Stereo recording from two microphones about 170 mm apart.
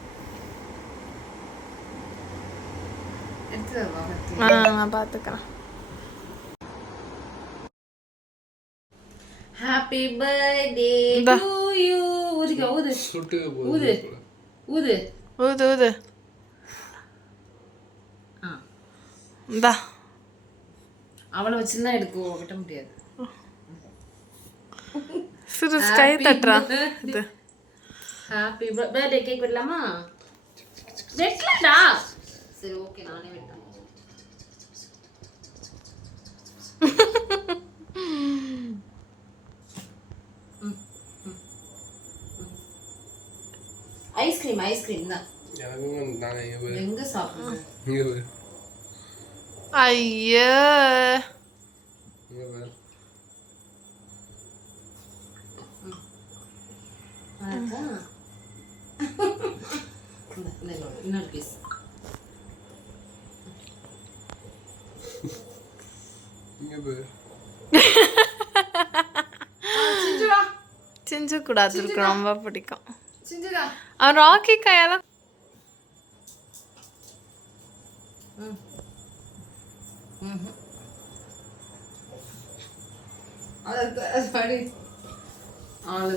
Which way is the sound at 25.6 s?
20° left (ahead or behind).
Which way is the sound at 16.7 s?
90° left.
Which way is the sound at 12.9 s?
65° left (ahead or behind).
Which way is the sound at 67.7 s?
10° left (ahead or behind).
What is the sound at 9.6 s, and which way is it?
A woman's voice, 5° left (ahead or behind).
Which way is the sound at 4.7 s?
25° left (ahead or behind).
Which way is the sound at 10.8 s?
Centre (ahead or behind).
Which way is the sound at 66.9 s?
80° left.